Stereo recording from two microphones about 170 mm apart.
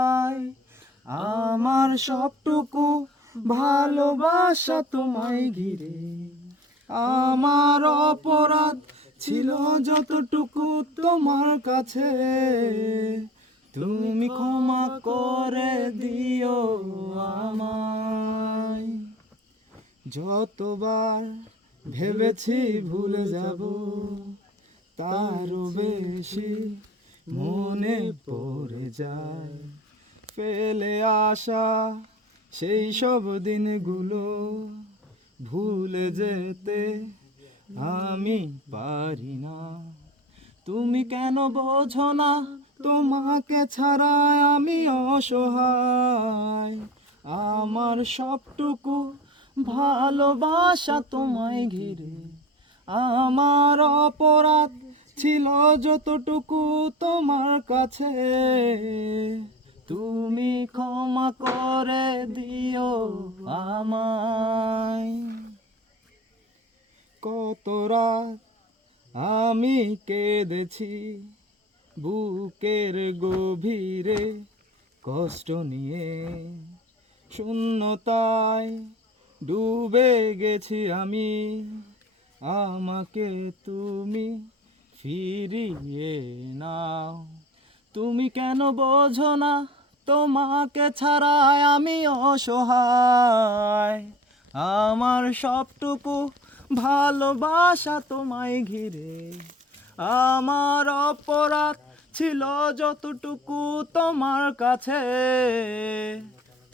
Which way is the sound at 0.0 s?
15° right (ahead or behind).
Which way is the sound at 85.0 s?
35° right (ahead or behind).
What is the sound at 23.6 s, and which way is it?
Mantra, 40° right (ahead or behind).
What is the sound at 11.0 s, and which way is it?
Female singing, 40° right (ahead or behind).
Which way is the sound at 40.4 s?
35° right (ahead or behind).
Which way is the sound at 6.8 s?
20° right (ahead or behind).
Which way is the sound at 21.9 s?
45° right (ahead or behind).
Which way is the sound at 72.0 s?
40° right (ahead or behind).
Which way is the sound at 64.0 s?
30° right (ahead or behind).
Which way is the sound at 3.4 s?
15° right (ahead or behind).